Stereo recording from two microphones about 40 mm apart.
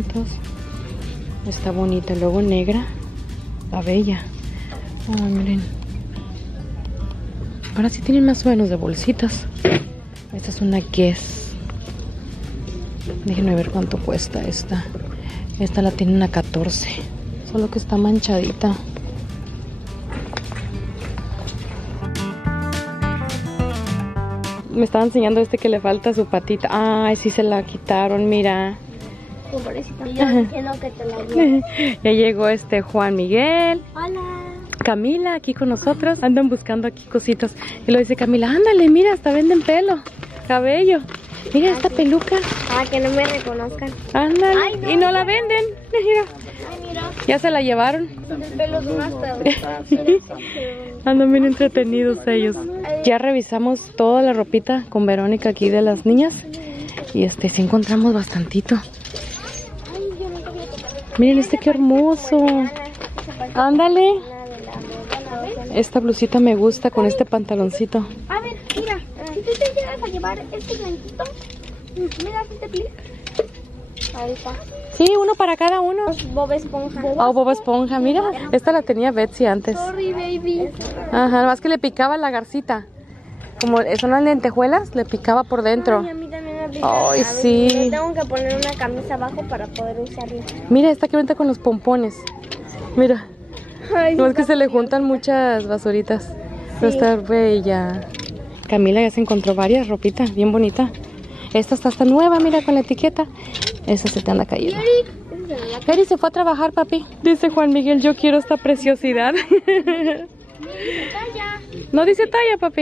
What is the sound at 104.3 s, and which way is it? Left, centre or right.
Speech, left.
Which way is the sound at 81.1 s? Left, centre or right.
Left.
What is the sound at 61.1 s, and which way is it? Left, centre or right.
A woman's voice, left.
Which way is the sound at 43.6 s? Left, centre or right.
Left.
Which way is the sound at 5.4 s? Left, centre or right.
Left.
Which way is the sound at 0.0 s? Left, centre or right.
Left.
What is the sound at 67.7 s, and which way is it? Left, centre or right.
A woman's voice, left.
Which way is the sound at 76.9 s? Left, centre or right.
Left.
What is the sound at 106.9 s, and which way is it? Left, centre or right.
Speech, left.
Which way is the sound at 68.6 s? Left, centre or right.
Left.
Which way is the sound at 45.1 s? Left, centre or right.
Left.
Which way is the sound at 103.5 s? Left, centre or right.
Centre.